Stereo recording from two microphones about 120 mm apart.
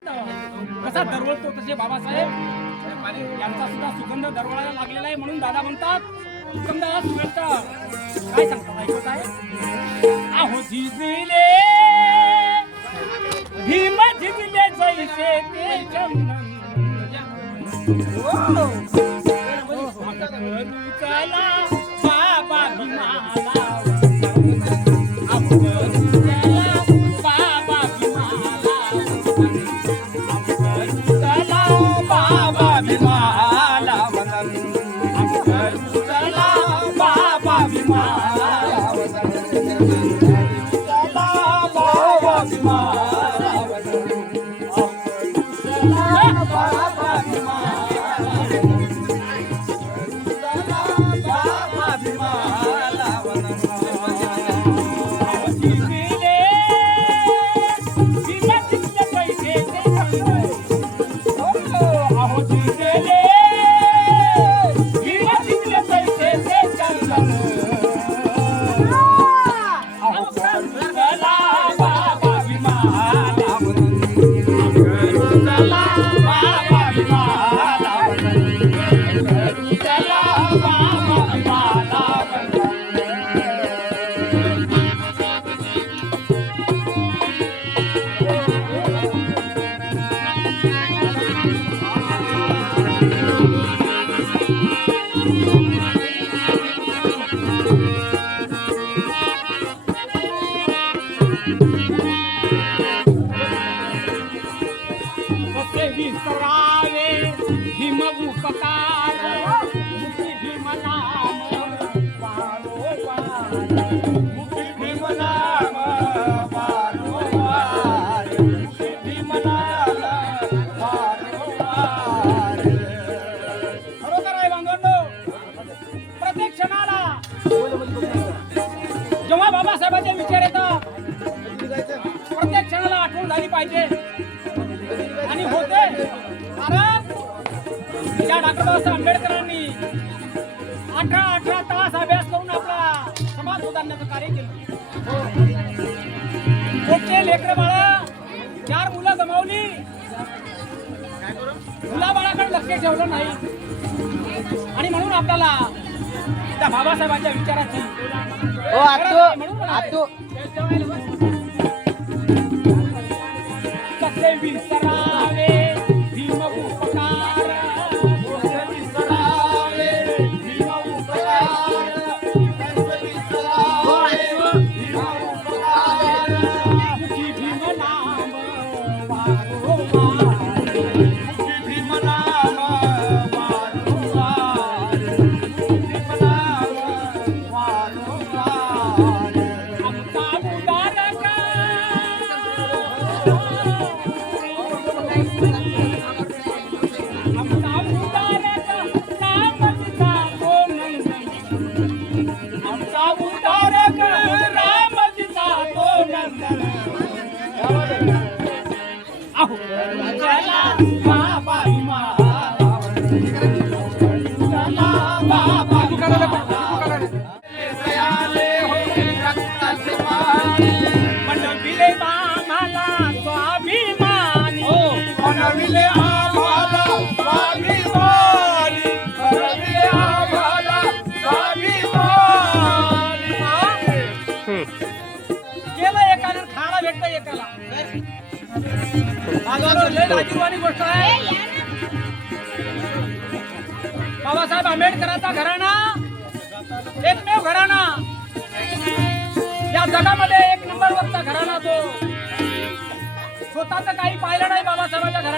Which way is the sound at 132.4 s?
45° right (ahead or behind).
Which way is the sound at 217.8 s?
25° left (ahead or behind).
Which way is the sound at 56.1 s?
75° right (ahead or behind).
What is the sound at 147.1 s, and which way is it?
Speech, 30° right (ahead or behind).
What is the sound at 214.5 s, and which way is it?
Music, 40° right (ahead or behind).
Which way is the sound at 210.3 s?
35° right (ahead or behind).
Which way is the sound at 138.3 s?
45° right (ahead or behind).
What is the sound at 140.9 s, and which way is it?
Music, 50° right (ahead or behind).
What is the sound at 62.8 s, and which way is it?
Music, 55° right (ahead or behind).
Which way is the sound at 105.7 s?
80° right.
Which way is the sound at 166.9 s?
50° right (ahead or behind).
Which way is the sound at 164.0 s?
45° right (ahead or behind).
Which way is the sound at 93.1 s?
30° right (ahead or behind).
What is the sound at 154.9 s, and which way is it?
Speech, 35° right (ahead or behind).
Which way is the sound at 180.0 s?
45° right (ahead or behind).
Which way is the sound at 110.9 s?
45° right (ahead or behind).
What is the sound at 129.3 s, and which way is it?
Music, 45° right (ahead or behind).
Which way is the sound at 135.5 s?
45° right (ahead or behind).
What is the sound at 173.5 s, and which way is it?
Music, 15° right (ahead or behind).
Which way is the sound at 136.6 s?
45° right (ahead or behind).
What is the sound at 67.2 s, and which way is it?
Music, 45° right (ahead or behind).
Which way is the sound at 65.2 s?
70° right (ahead or behind).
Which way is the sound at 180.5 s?
25° right (ahead or behind).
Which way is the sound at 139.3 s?
50° right (ahead or behind).